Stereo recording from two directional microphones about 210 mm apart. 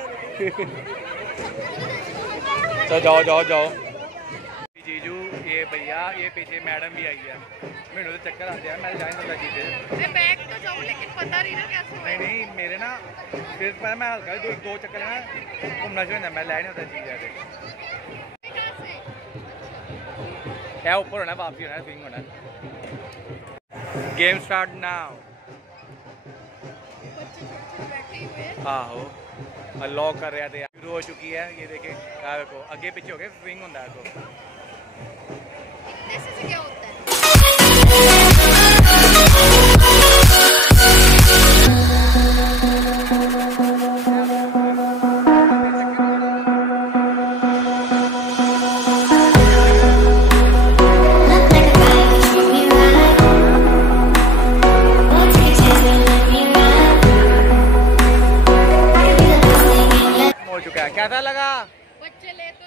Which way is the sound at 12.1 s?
15° left (ahead or behind).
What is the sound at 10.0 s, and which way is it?
Speech, 40° left (ahead or behind).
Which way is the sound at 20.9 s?
10° left (ahead or behind).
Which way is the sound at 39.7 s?
Centre (ahead or behind).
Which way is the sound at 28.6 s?
5° left (ahead or behind).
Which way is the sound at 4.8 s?
15° left (ahead or behind).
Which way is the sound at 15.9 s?
15° left (ahead or behind).